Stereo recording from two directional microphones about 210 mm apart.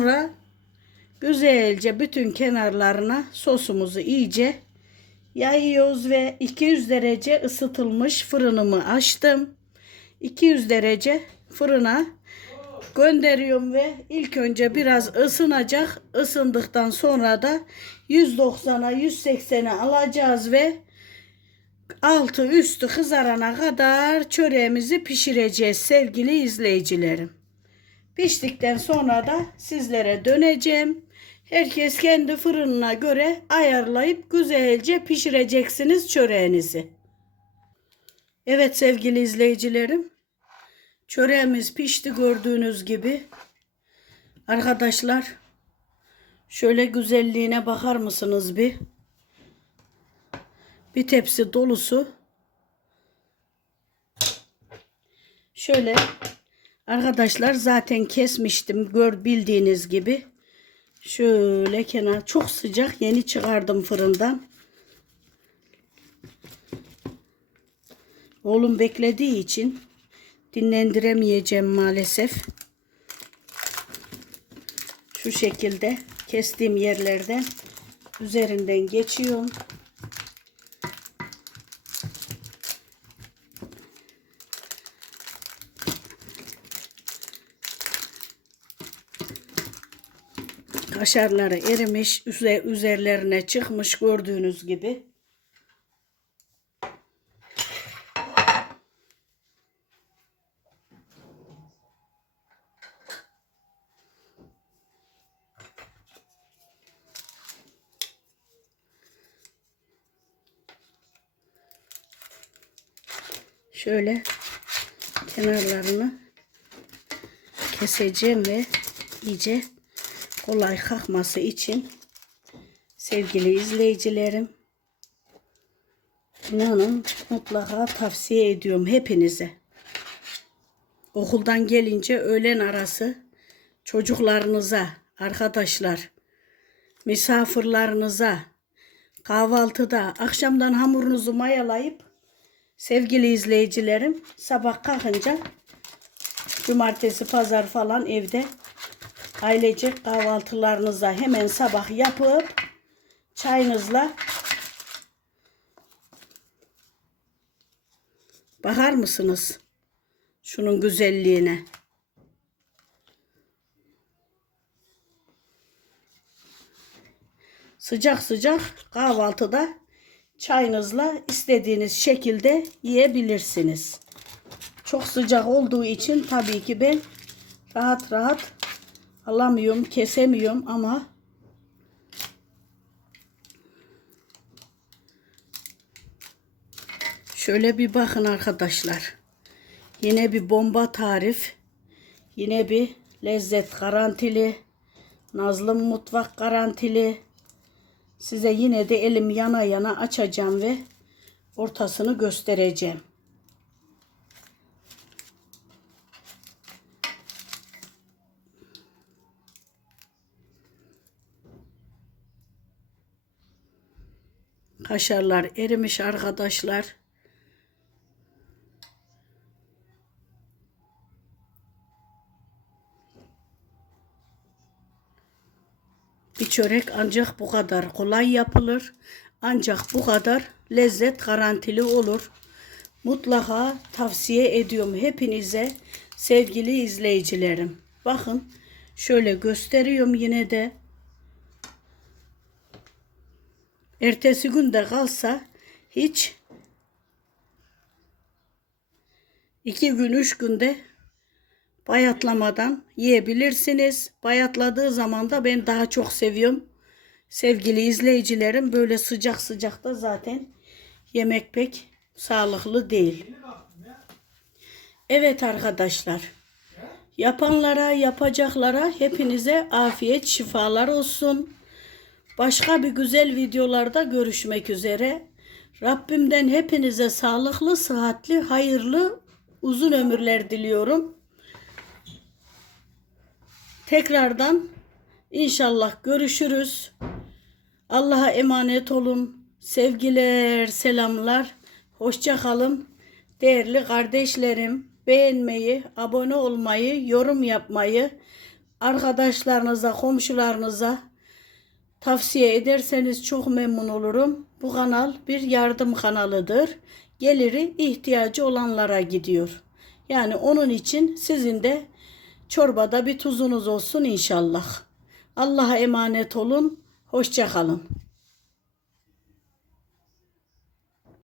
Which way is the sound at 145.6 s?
10° left (ahead or behind).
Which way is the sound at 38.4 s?
30° left (ahead or behind).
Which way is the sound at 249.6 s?
45° left (ahead or behind).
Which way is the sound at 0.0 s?
50° left (ahead or behind).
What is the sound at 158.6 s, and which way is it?
A woman's voice, 50° left (ahead or behind).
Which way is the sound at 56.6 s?
35° left (ahead or behind).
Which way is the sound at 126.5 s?
15° left (ahead or behind).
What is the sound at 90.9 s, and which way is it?
Speech, 45° left (ahead or behind).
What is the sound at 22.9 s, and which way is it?
A woman's voice, 50° left (ahead or behind).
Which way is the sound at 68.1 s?
35° left (ahead or behind).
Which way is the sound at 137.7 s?
45° left (ahead or behind).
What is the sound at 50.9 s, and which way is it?
Speech, 45° left (ahead or behind).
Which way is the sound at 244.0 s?
40° left (ahead or behind).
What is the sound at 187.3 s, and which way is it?
Speech, 50° left (ahead or behind).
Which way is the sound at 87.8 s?
15° left (ahead or behind).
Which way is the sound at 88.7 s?
20° right (ahead or behind).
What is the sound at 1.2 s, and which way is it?
Speech, 35° left (ahead or behind).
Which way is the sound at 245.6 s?
40° left (ahead or behind).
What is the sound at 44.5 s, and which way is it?
A woman's voice, 45° left (ahead or behind).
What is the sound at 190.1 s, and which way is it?
A woman's voice, 40° left (ahead or behind).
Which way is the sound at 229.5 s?
40° left (ahead or behind).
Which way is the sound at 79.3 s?
15° left (ahead or behind).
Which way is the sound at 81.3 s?
15° left (ahead or behind).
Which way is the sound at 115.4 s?
45° left (ahead or behind).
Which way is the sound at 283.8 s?
30° left (ahead or behind).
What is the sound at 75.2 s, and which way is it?
Speech, 35° left (ahead or behind).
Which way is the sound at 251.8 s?
40° left (ahead or behind).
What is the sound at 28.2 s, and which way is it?
Speech, 40° left (ahead or behind).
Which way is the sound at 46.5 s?
30° left (ahead or behind).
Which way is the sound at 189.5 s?
40° left (ahead or behind).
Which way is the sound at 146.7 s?
30° left (ahead or behind).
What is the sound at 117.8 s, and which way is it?
Speech, 50° left (ahead or behind).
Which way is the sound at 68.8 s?
35° left (ahead or behind).